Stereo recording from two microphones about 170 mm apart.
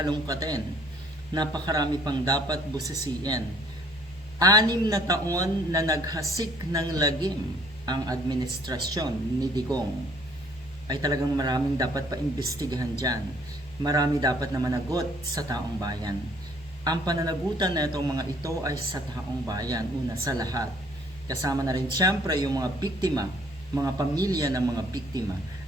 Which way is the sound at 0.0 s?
20° right (ahead or behind).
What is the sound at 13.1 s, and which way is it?
Speech, 20° right (ahead or behind).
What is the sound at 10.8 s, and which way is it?
Speech, 25° right (ahead or behind).